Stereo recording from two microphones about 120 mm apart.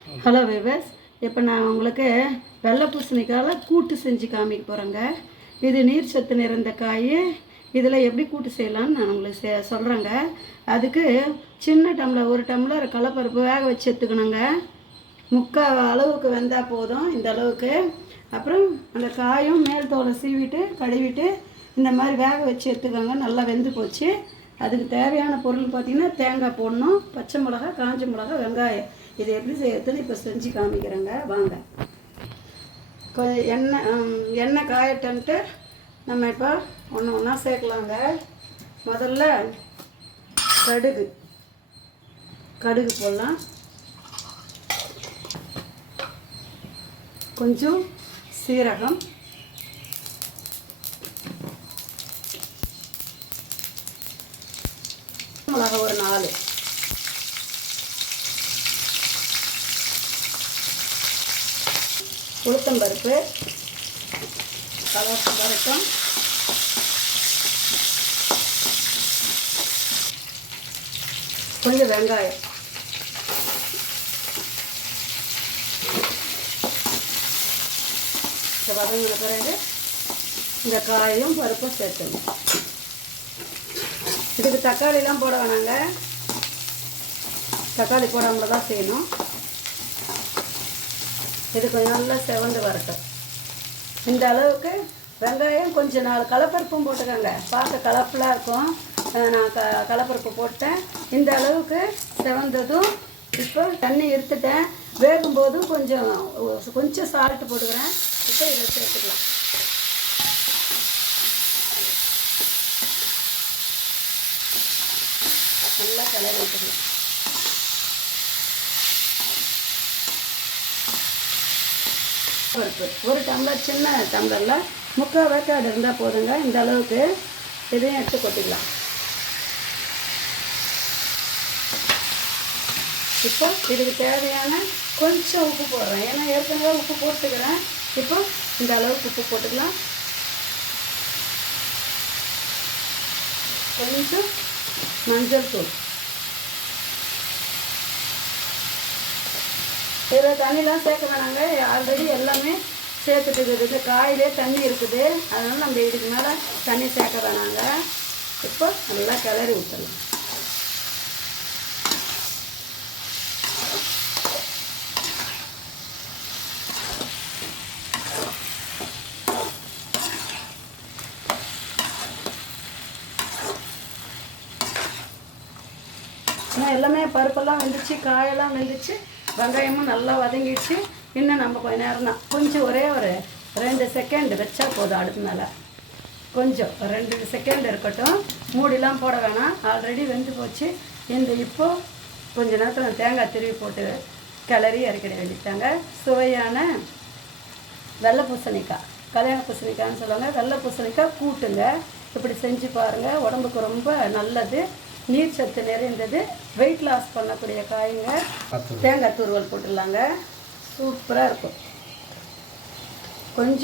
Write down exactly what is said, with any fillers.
Hello viewers, இப்போ நான் உங்களுக்கு வெள்ளை பூசணிக்காயில் கூட்டு செஞ்சு காமிக்க போகிறேங்க. இது நீர் சத்து நிறைந்த காய். இதில் எப்படி கூட்டு செய்யலான்னு நான் உங்களுக்கு செ சொல்கிறேங்க. அதுக்கு சின்ன டம்ளர் ஒரு டம்ளர் கடலைப்பருப்பு வேக வச்சு எடுத்துக்கணுங்க. முக்கால் அளவுக்கு வெந்தால் போதும், இந்த அளவுக்கு. அப்புறம் அந்த காயும் மேல் தோலை சீவிட்டு கழுவிட்டு இந்த மாதிரி வேக வச்சு எடுத்துக்கோங்க. நல்லா வெந்து போச்சு. அதுக்கு தேவையான பொருள் பார்த்திங்கன்னா தேங்காய் போடணும், பச்சை மிளகா, காஞ்ச மிளகா, வெங்காயம். இது எப்படி செய்யறதுன்னு இப்போ செஞ்சு காமிக்கிறேங்க, வாங்க. கொஞ்சம் எண்ணெய் எண்ணெய் காயட்டன்ட்டு நம்ம இப்போ ஒன்று ஒன்றா சேர்க்கலாங்க. முதல்ல கடுகு கடுகு போடலாம். கொஞ்சம் சீரகம், மிளகா ஒரு நாலு, உளுத்தம்பருப்பு, கலர் பருத்தம், கொஞ்சம் வெங்காயம், வதங்கின பிறகு இந்த காயும் பருப்பும் சேர்த்துங்க. இதுக்கு தக்காளிலாம் போட வேணாங்க, தக்காளி போடாமல் தான் செய்யணும். இது கொஞ்சம் நல்லா செவந்து வரட்டும். இந்த அளவுக்கு வெங்காயம் கொஞ்சம் நாலு கடலைப்பருப்பும் போட்டுக்கோங்க. பார்க்க கலர்ஃபுல்லாக இருக்கும். நான் க கடலைப்பருப்பு போட்டேன். இந்த அளவுக்கு செவந்ததும் இப்போ தண்ணி எடுத்துட்டேன். வேகும்போதும் கொஞ்சம் கொஞ்சம் சால்ட்டு போட்டுக்கிறேன். இப்போ இதை சேர்த்துக்கலாம். நல்லா கிளறி விட்டுக்கலாம். பருப்பு ஒரு டம்ளர், சின்ன டம்ளரில் முக்கால் வேக்காடு இருந்தால் போதுங்க. இந்த அளவுக்கு இதையும் எடுத்து கொட்டிக்கலாம். இப்போ இதுக்கு தேவையான கொஞ்சம் உப்பு போடுறேன், ஏன்னா ஏற்கனவே உப்பு போட்டுக்கிறேன். இப்போ இந்த அளவுக்கு உப்பு போட்டுக்கலாம். கொஞ்சம் மஞ்சள் தூள். இதில் தண்ணிலாம் சேர்க்க வேணாங்க, ஆல்ரெடி எல்லாமே சேர்த்துட்டு இருக்குது. காயிலே தண்ணி இருக்குது, அதனால் நம்ம இதுக்கு மேலே தண்ணி சேர்க்க வேணாங்க. இப்போ நல்லா கிளறி ஊற்றலாம். ஆனால் எல்லாமே பருப்பெல்லாம் வெந்துச்சு, காயெல்லாம் வெந்துச்சு, வெங்காயமும் நல்லா வதங்கிடுச்சு. இன்னும் நம்ம கொஞ்ச நேரம் தான், கொஞ்சம் ஒரே ஒரு ரெண்டு செகண்ட் வச்சா போதும். அடுப்பு மேலே கொஞ்சம் ரெண்டு செகண்ட் இருக்கட்டும், மூடிலாம் போட வேணாம், ஆல்ரெடி வெந்து போச்சு. இந்த இப்போது கொஞ்ச நேரத்தில் தேங்காய் திருவி போட்டு கிளறி இறக்கிட வேண்டிட்டாங்க. சுவையான வெள்ளை பூசணிக்காய், கல்யாண பூசணிக்காய்ன்னு சொல்லுவாங்க, வெள்ளை பூசணிக்காய் கூட்டுங்க. இப்படி செஞ்சு பாருங்கள், உடம்புக்கு ரொம்ப நல்லது, நீர் சத்து நிறைந்தது, வெயிட் லாஸ் பண்ணக்கூடிய காய்ங்க. தேங்காய் துருவல் போட்டுடலாங்க, சூப்பராக இருக்கும். கொஞ்சம்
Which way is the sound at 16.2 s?
60° right (ahead or behind).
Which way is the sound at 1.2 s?
90° right.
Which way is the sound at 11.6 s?
90° right.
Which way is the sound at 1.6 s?
75° right (ahead or behind).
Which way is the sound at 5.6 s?
90° right.